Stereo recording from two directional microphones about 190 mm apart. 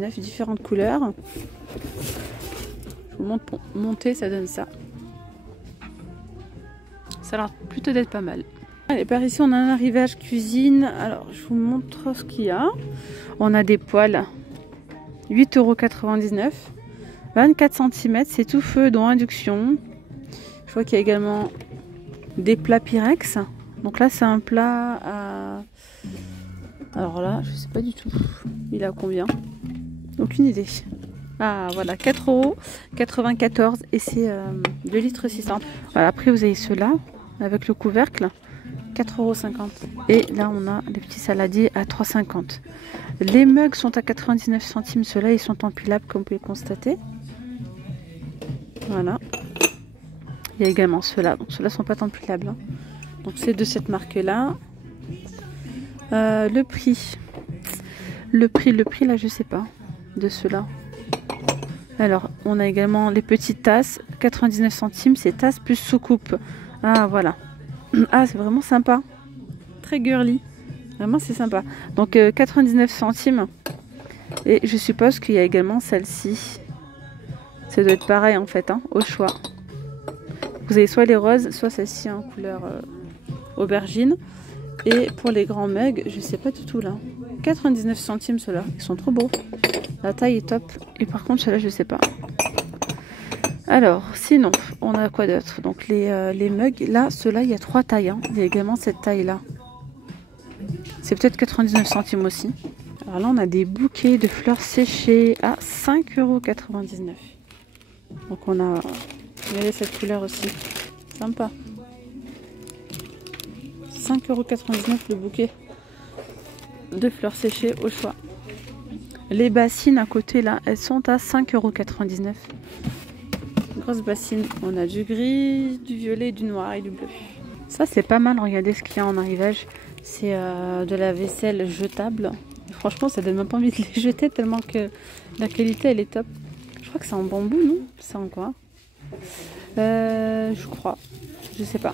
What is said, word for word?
neuf différentes couleurs. Je vous montre pour monter, ça donne ça. Ça a l'air plutôt d'être pas mal. Allez, par ici on a un arrivage cuisine. Alors je vous montre ce qu'il y a. On a des poêles, huit euros quatre-vingt-dix-neuf, vingt-quatre centimètres, c'est tout feu, dont induction. Je vois qu'il y a également des plats Pyrex. Donc là c'est un plat à... Alors là je sais pas du tout. Il a combien? Aucune idée. Ah voilà, quatre euros quatre-vingt-quatorze et c'est euh, deux litres six cents. Voilà, après vous avez ceux-là avec le couvercle, quatre euros cinquante. Et là on a les petits saladiers à trois euros cinquante. Les mugs sont à quatre-vingt-dix-neuf centimes. Ceux-là ils sont empilables comme vous pouvez le constater. Voilà. Il y a également ceux-là. Donc ceux-là sont pas empilables. Hein. Donc c'est de cette marque-là. Euh, le prix. Le prix, le prix là je sais pas. De ceux-là. Alors on a également les petites tasses. quatre-vingt-dix-neuf centimes. C'est tasse plus soucoupe. Ah voilà. Ah c'est vraiment sympa. Très girly. Vraiment c'est sympa. Donc euh, quatre-vingt-dix-neuf centimes. Et je suppose qu'il y a également celle-ci. Ça doit être pareil en fait. Hein, au choix. Vous avez soit les roses, soit celle-ci en couleur euh, aubergine. Et pour les grands mugs, je sais pas du tout là. quatre-vingt-dix-neuf centimes ceux-là. Ils sont trop beaux. La taille est top. Et par contre ceux-là je sais pas. Alors, sinon, on a quoi d'autre? Donc les, euh, les mugs, là, ceux-là, il y a trois tailles. Hein. Il y a également cette taille-là. C'est peut-être quatre-vingt-dix-neuf centimes aussi. Alors là, on a des bouquets de fleurs séchées à cinq euros quatre-vingt-dix-neuf. Donc on a, regardez cette couleur aussi. Sympa. cinq euros quatre-vingt-dix-neuf le bouquet de fleurs séchées au choix. Les bassines à côté, là, elles sont à cinq euros quatre-vingt-dix-neuf. Grosse bassine, on a du gris, du violet, du noir et du bleu. Ça c'est pas mal, regardez ce qu'il y a en arrivage. C'est euh, de la vaisselle jetable. Franchement ça donne même pas envie de les jeter tellement que la qualité elle est top. Je crois que c'est en bambou, non? C'est en quoi? euh, Je crois, je sais pas.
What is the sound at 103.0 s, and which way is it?
Speech, 5° right (ahead or behind).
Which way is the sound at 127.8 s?
15° right (ahead or behind).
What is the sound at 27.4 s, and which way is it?
Speech, 20° left (ahead or behind).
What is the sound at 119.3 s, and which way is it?
Speech, 10° right (ahead or behind).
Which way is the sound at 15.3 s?
20° right (ahead or behind).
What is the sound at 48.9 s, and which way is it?
Speech, 10° right (ahead or behind).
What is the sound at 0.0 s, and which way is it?
Speech, 10° right (ahead or behind).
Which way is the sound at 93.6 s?
25° right (ahead or behind).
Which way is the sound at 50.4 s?
25° right (ahead or behind).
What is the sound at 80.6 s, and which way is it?
Speech, 25° right (ahead or behind).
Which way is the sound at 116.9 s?
10° left (ahead or behind).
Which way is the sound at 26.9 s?
Centre (ahead or behind).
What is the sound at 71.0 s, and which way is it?
Speech, 10° right (ahead or behind).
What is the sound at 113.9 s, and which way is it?
Speech, 10° right (ahead or behind).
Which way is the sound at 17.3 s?
25° right (ahead or behind).